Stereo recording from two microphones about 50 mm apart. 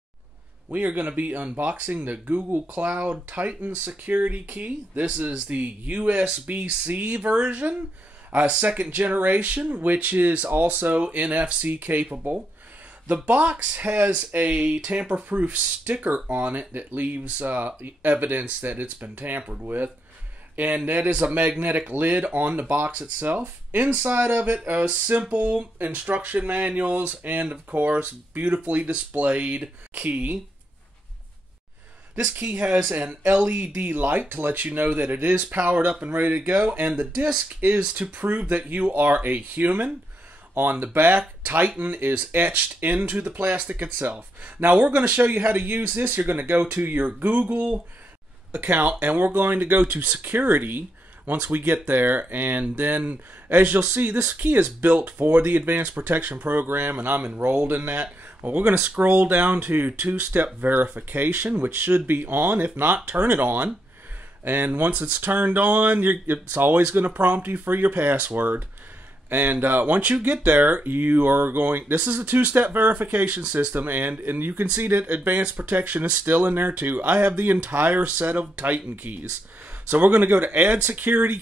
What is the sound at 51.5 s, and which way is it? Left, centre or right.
Speech, right.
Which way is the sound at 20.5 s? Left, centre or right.
Right.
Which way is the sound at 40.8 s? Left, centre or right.
Right.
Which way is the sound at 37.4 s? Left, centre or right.
Right.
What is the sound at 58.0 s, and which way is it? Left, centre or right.
Speech, right.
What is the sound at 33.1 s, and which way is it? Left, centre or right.
Speech, right.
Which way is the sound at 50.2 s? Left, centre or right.
Right.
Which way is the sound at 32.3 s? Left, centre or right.
Right.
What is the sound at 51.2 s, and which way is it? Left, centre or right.
Speech, right.